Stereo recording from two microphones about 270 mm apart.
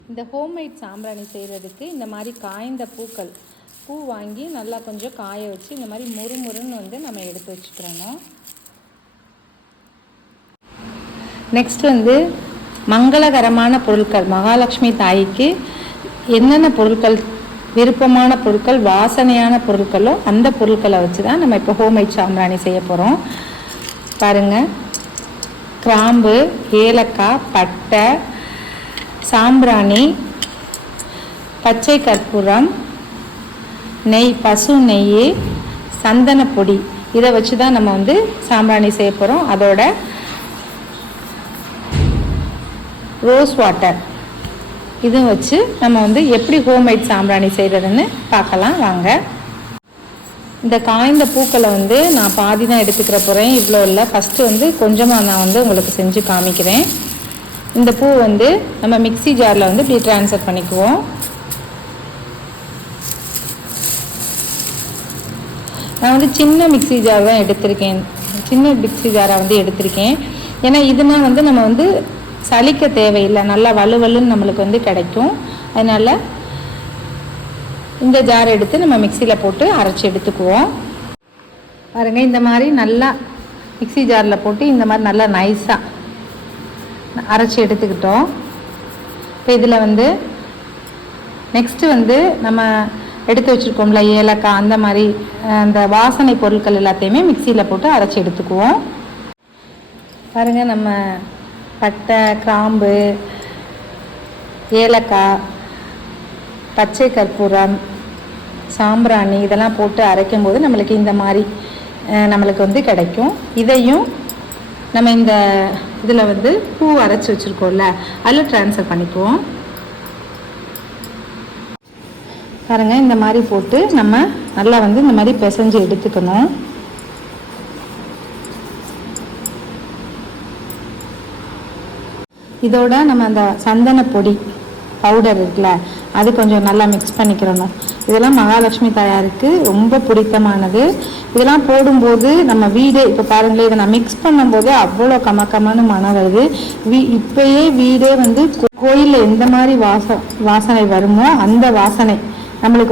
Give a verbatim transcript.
இந்த ஹோம்மேட் சாம்பிராணி செய்கிறதுக்கு இந்த மாதிரி காய்ந்த பூக்கள் பூ வாங்கி நல்லா கொஞ்சம் காய வச்சு இந்த மாதிரி முறுமுறுன்னு வந்து நம்ம எடுத்து வச்சுக்கிறணும். நெக்ஸ்ட் வந்து மங்களகரமான பொருட்கள், மகாலட்சுமி தாய்க்கு என்னென்ன பொருட்கள் விருப்பமான பொருட்கள், வாசனையான பொருட்களோ அந்த பொருட்களை வச்சு தான் நம்ம இப்போ ஹோம்மேட் சாம்பிராணி செய்ய போகிறோம். பாருங்கள், கிராம்பு, ஏலக்காய், பட்டை, சாம்பிராணி, பச்சை கற்பூரம், நெய், பசு நெய், சந்தனப்பொடி, இதை வச்சு தான் நம்ம வந்து சாம்பிராணி செய்ய போகிறோம். அதோட ரோஸ் வாட்டர் இதுவும் வச்சு நம்ம வந்து எப்படி ஹோம்மேட் சாம்பிராணி செய்கிறதுன்னு பார்க்கலாம் வாங்க. இந்த காய்ந்த பூக்களை வந்து நான் பாதி தான் எடுத்துக்கிற போகிறேன், இவ்வளோ இல்லை. ஃபஸ்ட்டு வந்து கொஞ்சமாக நான் வந்து உங்களுக்கு செஞ்சு காமிக்கிறேன். இந்த பூ வந்து நம்ம மிக்சி ஜாரில் வந்து இப்படி ட்ரான்ஸ்ஃபர் பண்ணிக்குவோம். நான் வந்து சின்ன மிக்சி ஜார் தான் எடுத்திருக்கேன், சின்ன மிக்சி ஜாரை வந்து எடுத்திருக்கேன். ஏன்னா இதுனா வந்து நம்ம வந்து சலிக்க தேவையில்லை, நல்லா வலுவலுன்னு நம்மளுக்கு வந்து கிடைக்கும். அதனால் இந்த ஜாரை எடுத்து நம்ம மிக்சியில் போட்டு அரைச்சி எடுத்துக்குவோம். பாருங்கள், இந்த மாதிரி நல்லா மிக்சி ஜாரில் போட்டு இந்த மாதிரி நல்லா நைஸாக அரைச்சி எடுத்துக்கிட்டோம். இப்போ இதில் வந்து நெக்ஸ்ட்டு வந்து நம்ம எடுத்து வச்சுருக்கோம்ல ஏலக்காய், அந்த மாதிரி அந்த வாசனை பொருட்கள் எல்லாத்தையுமே மிக்சியில் போட்டு அரைச்சி எடுத்துக்குவோம். பாருங்கள், நம்ம பட்டை, கிராம்பு, ஏலக்காய், பச்சை கற்பூரம், சாம்பிராணி இதெல்லாம் போட்டு அரைக்கும் போது நம்மளுக்கு இந்த மாதிரி நம்மளுக்கு வந்து கிடைக்கும். இதையும் நம்ம இந்த இதில் வந்து பூ அரைச்சி வச்சுருக்கோம்ல அதில் ட்ரான்ஸ்ஃபர் பண்ணிக்குவோம். பாருங்கள், இந்த மாதிரி போட்டு நம்ம நல்லா வந்து இந்த மாதிரி பிசைஞ்சு எடுத்துக்கணும். இதோட நம்ம அந்த சந்தன பொடி பவுடர் இருக்குல்ல அது கொஞ்சம் நல்லா மிக்ஸ் பண்ணிக்கிறணும். இதெல்லாம் மகாலட்சுமி தாயாருக்கு ரொம்ப பிடித்தமானது. இதெல்லாம் போடும்போது நம்ம வீடே இப்போ பாருங்களேன், இதை நான் மிக்ஸ் பண்ணும்போதே அவ்வளோ கமக்கமான மனம் வருது. வீ இப்போயே வீடே வந்து கோயிலில் எந்த மாதிரி வாச வாசனை வருமோ அந்த வாசனை நம்மளுக்கு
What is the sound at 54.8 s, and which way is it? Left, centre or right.
A woman's voice, centre.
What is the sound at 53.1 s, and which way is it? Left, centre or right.
A woman's voice, centre.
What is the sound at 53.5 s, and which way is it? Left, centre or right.
Speech, centre.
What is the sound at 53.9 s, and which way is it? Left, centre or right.
A woman's voice, centre.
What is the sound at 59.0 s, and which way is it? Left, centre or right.
A woman's voice, centre.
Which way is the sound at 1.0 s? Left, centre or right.
Centre.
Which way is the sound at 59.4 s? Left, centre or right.
Centre.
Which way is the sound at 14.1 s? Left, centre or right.
Centre.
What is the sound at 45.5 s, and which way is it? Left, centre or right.
A woman's voice, centre.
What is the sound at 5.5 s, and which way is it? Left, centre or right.
Speech, centre.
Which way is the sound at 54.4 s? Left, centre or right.
Centre.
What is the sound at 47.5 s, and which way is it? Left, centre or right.
A woman's voice, centre.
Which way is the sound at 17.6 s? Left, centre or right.
Centre.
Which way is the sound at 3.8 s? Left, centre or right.
Centre.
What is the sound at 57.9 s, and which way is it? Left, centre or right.
A woman's voice, centre.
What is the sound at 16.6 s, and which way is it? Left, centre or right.
A woman's voice, centre.